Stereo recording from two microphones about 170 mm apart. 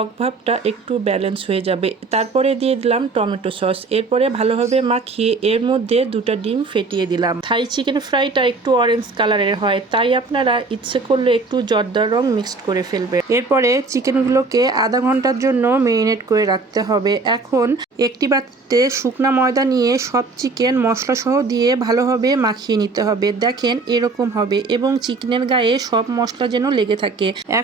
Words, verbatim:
টক ভাবটা একটু ব্যালেন্স হয়ে যাবে। তারপরে দিয়ে দিলাম টমেটো সস। এরপরে ভালোভাবে মাখিয়ে এর মধ্যে দুটা ডিম ফেটিয়ে দিলাম। থাই চিকেন ফ্রাইটা একটু অরেঞ্জ কালারের হয়, তাই আপনারা ইচ্ছে করলে একটু জর্দার রং মিক্সড করে ফেলবেন। এরপরে চিকেনগুলোকে আধা ঘন্টার জন্য মেরিনেট করে রাখতে হবে। এখন একটি বাটিতে শুকনা ময়দা নিয়ে সব চিকেন মশলা সহ দিয়ে ভালোভাবে মাখিয়ে নিতে হবে। দেখেন এরকম হবে এবং চিকেনের গায়ে সব মশলা যেন লেগে থাকে।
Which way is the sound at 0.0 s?
35° right (ahead or behind).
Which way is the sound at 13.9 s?
15° right (ahead or behind).